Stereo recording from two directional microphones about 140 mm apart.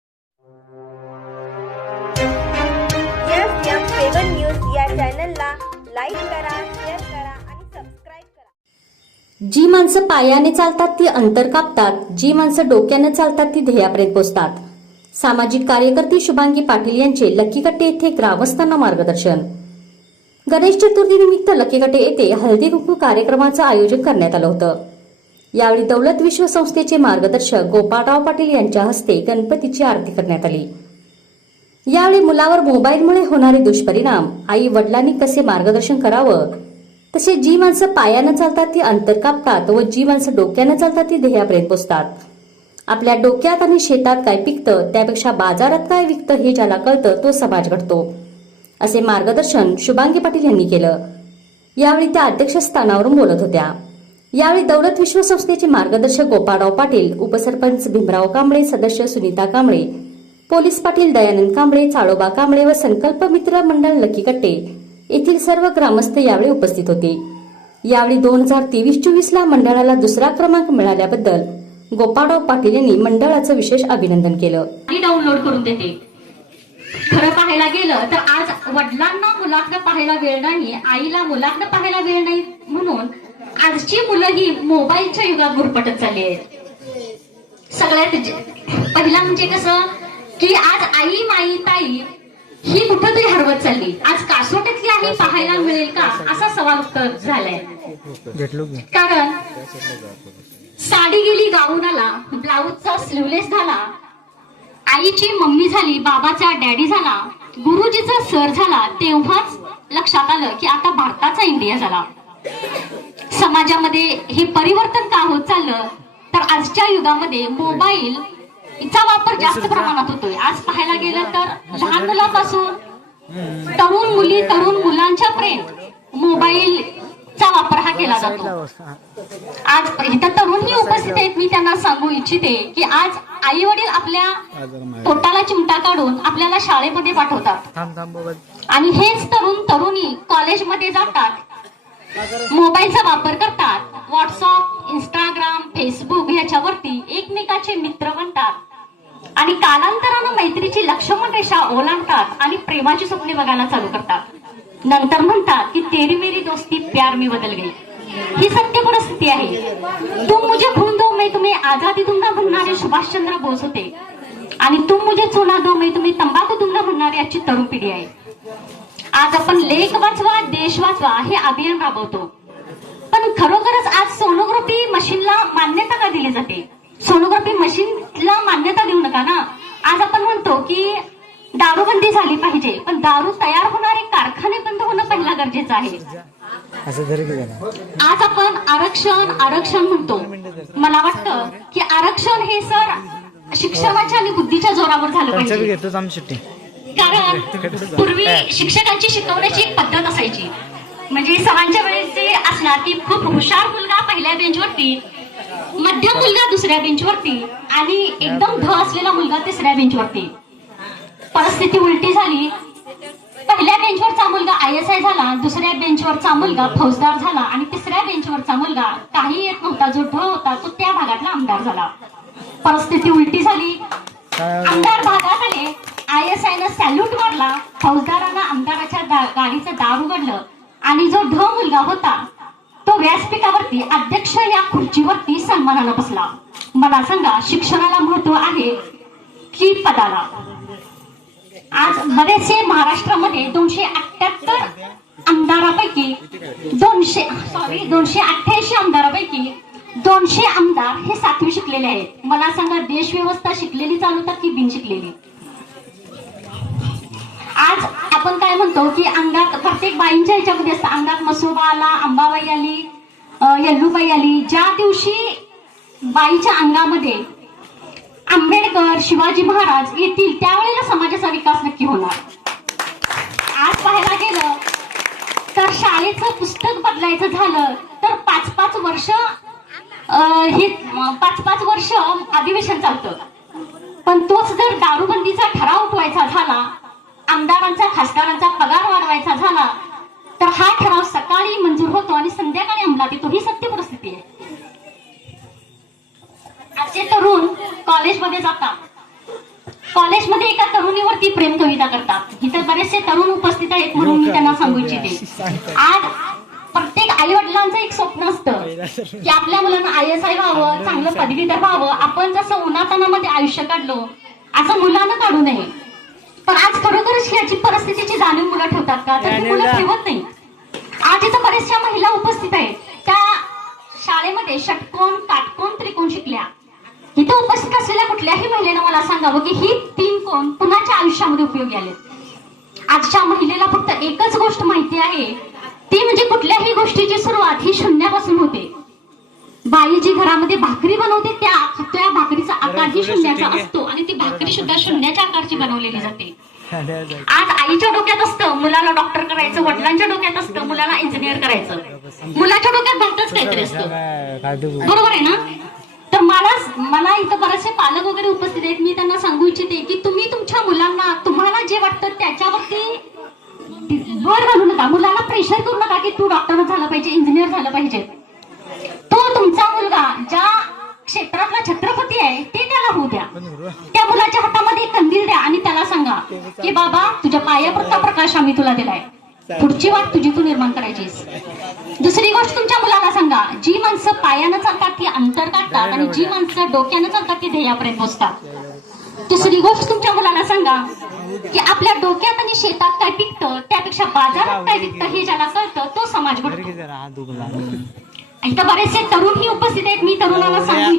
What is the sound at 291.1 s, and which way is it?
A woman's voice, 15° right (ahead or behind).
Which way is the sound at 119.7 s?
15° right (ahead or behind).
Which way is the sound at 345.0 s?
45° right (ahead or behind).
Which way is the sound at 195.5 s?
30° left (ahead or behind).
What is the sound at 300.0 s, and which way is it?
A woman's voice, 15° right (ahead or behind).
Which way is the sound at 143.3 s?
15° right (ahead or behind).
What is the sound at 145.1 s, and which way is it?
A woman's voice, 10° right (ahead or behind).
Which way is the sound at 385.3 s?
35° right (ahead or behind).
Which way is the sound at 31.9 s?
25° right (ahead or behind).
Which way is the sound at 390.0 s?
15° right (ahead or behind).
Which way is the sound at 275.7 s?
15° right (ahead or behind).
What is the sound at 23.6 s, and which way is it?
A woman's voice, 30° right (ahead or behind).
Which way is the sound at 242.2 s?
15° right (ahead or behind).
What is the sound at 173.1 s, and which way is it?
A woman's voice, 10° right (ahead or behind).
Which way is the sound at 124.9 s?
25° right (ahead or behind).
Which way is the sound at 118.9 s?
20° right (ahead or behind).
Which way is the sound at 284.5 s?
15° right (ahead or behind).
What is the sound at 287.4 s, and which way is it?
A woman's voice, 15° right (ahead or behind).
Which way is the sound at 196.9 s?
60° right (ahead or behind).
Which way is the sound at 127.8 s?
15° right (ahead or behind).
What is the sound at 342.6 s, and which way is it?
A woman's voice, centre (ahead or behind).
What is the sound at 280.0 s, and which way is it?
Speech, 15° right (ahead or behind).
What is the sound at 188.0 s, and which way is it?
A woman's voice, 30° right (ahead or behind).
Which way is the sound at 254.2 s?
15° right (ahead or behind).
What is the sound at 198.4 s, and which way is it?
A woman's voice, 35° right (ahead or behind).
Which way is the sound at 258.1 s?
15° right (ahead or behind).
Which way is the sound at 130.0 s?
20° right (ahead or behind).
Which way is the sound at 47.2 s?
30° right (ahead or behind).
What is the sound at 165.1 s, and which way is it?
Speech, 15° right (ahead or behind).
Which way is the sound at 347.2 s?
5° right (ahead or behind).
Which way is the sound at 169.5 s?
10° right (ahead or behind).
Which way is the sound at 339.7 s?
10° right (ahead or behind).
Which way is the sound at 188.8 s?
25° right (ahead or behind).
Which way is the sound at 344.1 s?
90° right.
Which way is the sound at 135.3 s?
30° right (ahead or behind).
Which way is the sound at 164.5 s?
15° right (ahead or behind).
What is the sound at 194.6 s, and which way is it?
A woman's voice, 30° right (ahead or behind).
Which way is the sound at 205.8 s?
90° right.